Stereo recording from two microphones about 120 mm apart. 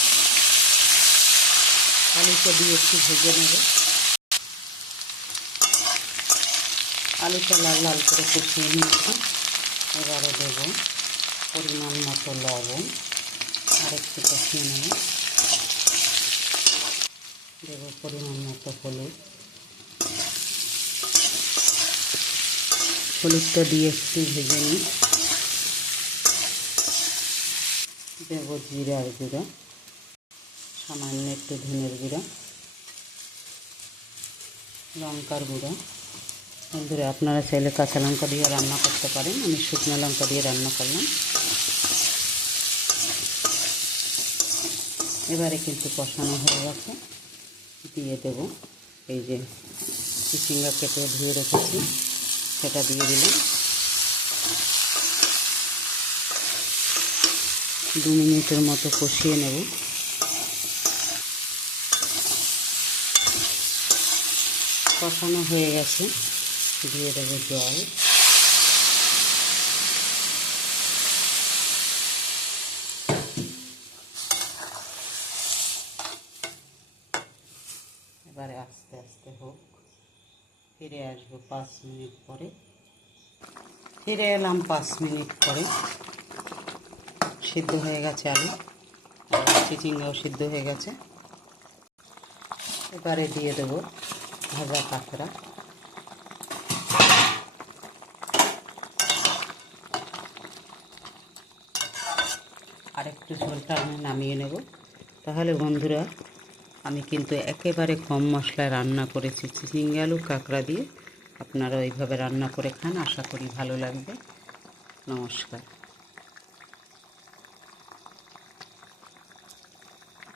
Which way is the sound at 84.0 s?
20° left (ahead or behind).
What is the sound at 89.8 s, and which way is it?
Speech, 60° left (ahead or behind).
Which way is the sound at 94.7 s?
30° left (ahead or behind).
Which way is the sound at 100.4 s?
20° left (ahead or behind).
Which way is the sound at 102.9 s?
20° left (ahead or behind).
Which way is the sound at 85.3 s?
45° left (ahead or behind).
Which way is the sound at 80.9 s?
10° left (ahead or behind).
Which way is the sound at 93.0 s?
25° left (ahead or behind).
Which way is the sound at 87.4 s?
35° left (ahead or behind).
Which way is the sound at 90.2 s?
35° left (ahead or behind).